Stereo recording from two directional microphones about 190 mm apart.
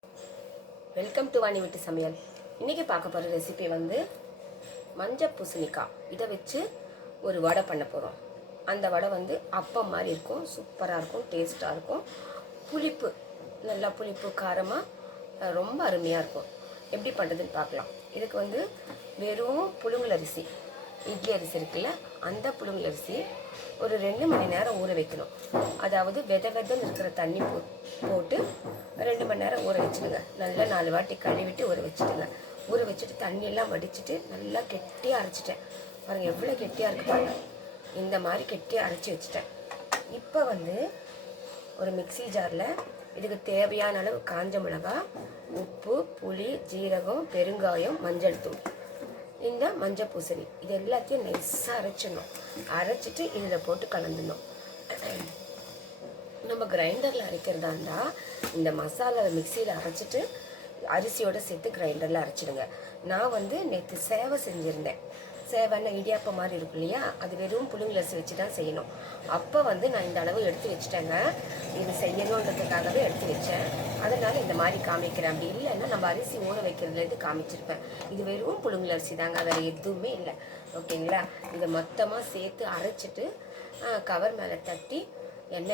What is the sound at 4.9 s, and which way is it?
A woman's voice, 20° right (ahead or behind).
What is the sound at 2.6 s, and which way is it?
A woman's voice, 20° right (ahead or behind).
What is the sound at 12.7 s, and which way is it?
A woman's voice, 20° right (ahead or behind).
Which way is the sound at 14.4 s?
20° right (ahead or behind).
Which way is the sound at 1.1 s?
20° right (ahead or behind).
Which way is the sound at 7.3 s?
20° right (ahead or behind).